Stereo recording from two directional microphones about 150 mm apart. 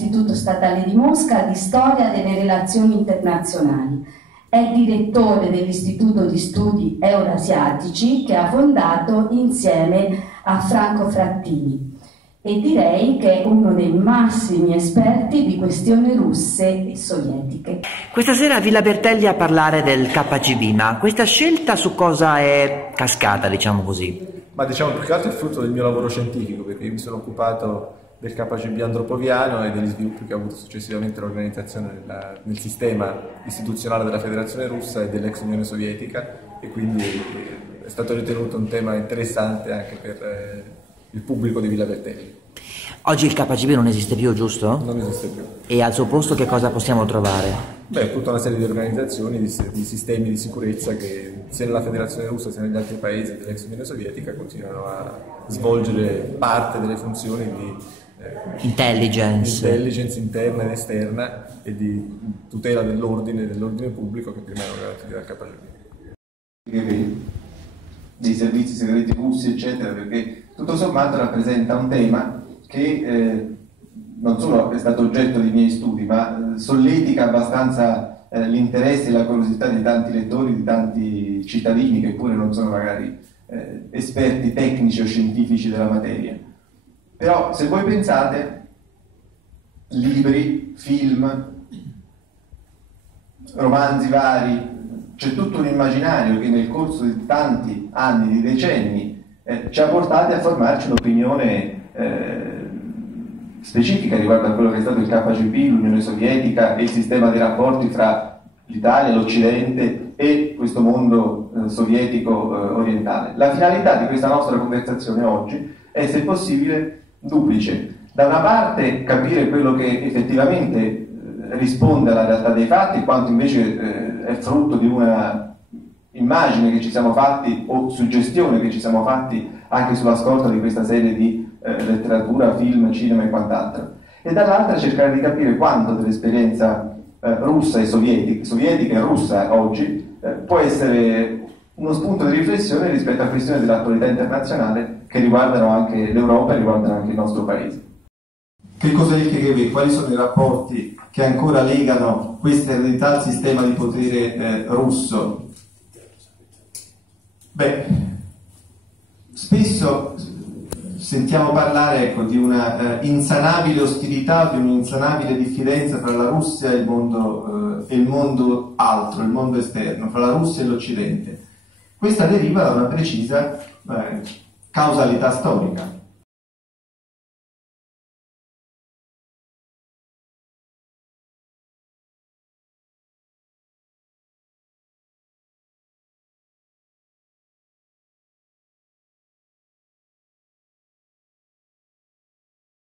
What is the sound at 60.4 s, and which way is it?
Speech, 15° right (ahead or behind).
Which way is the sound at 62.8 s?
30° right (ahead or behind).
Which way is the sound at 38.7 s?
15° right (ahead or behind).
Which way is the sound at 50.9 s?
25° right (ahead or behind).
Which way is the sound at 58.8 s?
15° right (ahead or behind).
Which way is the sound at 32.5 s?
15° right (ahead or behind).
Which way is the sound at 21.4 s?
10° right (ahead or behind).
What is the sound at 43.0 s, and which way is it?
Speech, 15° right (ahead or behind).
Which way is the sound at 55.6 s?
20° right (ahead or behind).